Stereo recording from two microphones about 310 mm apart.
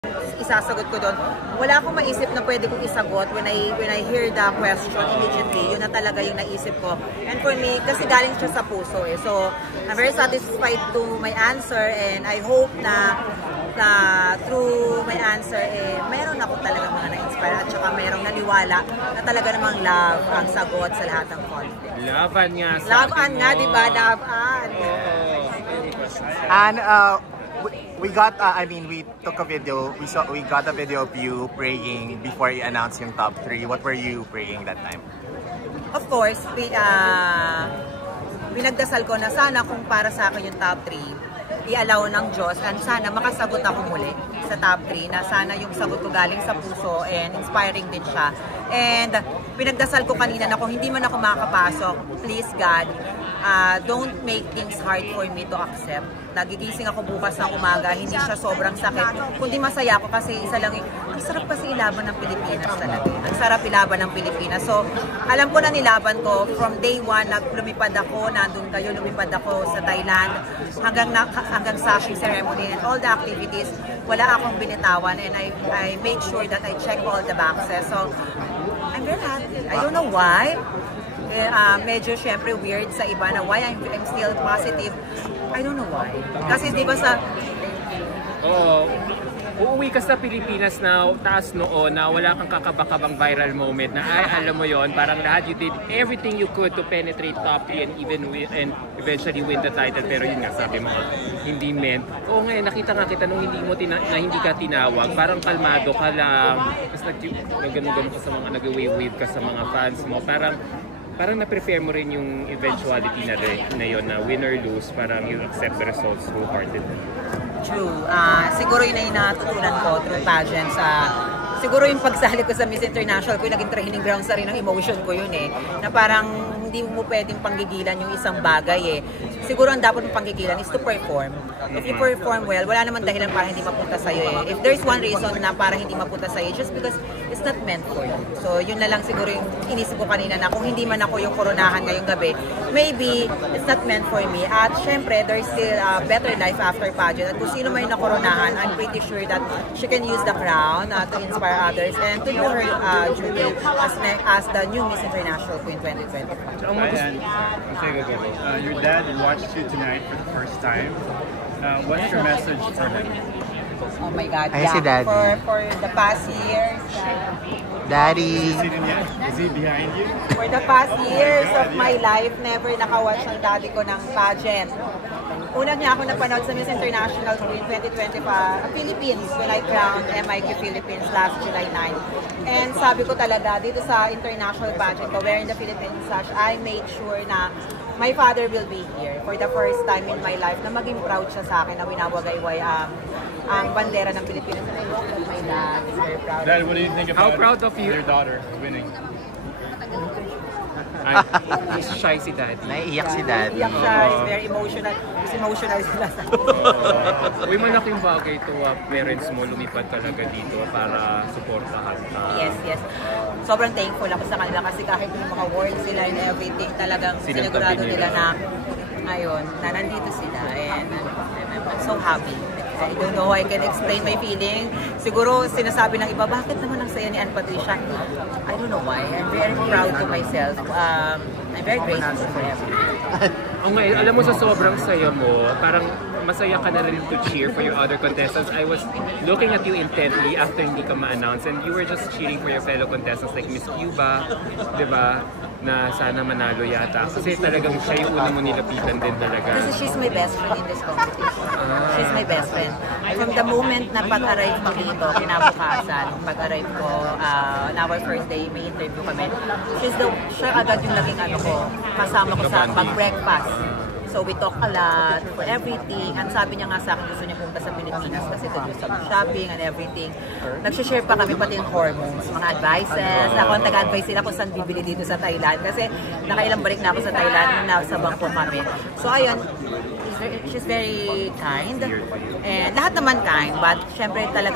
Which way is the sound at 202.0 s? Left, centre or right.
Right.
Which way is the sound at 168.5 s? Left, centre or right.
Right.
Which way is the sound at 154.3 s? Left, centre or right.
Centre.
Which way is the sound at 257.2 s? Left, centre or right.
Centre.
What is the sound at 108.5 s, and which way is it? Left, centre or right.
A man's voice, right.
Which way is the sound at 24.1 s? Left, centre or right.
Centre.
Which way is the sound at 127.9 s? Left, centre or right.
Centre.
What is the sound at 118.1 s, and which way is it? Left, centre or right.
Speech, centre.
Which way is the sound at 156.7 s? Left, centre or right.
Right.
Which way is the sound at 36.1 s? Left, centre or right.
Centre.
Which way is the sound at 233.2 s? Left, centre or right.
Centre.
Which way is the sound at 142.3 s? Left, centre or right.
Centre.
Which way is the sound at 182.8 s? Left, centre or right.
Centre.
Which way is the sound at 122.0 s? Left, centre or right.
Centre.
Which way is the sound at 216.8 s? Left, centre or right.
Centre.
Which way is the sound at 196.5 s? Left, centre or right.
Right.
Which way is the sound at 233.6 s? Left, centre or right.
Right.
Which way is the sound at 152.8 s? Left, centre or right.
Centre.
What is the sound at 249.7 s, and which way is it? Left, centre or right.
Speech, centre.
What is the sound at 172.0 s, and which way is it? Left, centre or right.
A woman's voice, centre.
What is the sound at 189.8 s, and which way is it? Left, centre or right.
Speech, centre.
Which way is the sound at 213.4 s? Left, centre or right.
Centre.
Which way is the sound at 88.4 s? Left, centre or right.
Right.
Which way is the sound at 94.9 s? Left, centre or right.
Right.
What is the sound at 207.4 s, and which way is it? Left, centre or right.
Speech, right.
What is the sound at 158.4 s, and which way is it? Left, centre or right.
Speech, right.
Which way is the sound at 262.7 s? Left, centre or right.
Centre.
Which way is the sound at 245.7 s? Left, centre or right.
Right.